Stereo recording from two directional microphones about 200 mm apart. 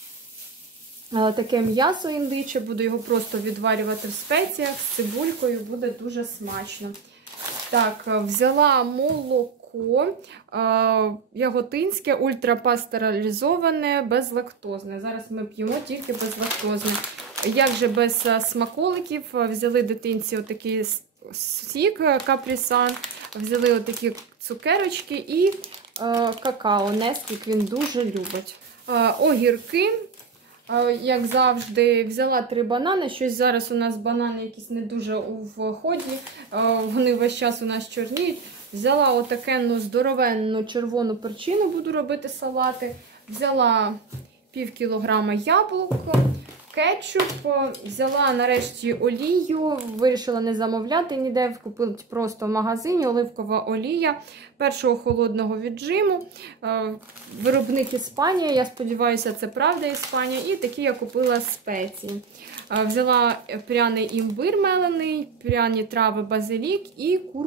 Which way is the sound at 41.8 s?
60° right (ahead or behind).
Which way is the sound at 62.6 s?
55° right (ahead or behind).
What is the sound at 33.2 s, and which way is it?
Speech, 50° right (ahead or behind).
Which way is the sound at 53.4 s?
55° right (ahead or behind).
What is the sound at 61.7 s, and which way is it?
Speech, 45° right (ahead or behind).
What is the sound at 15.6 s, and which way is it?
A woman's voice, 60° right (ahead or behind).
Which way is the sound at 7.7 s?
60° right (ahead or behind).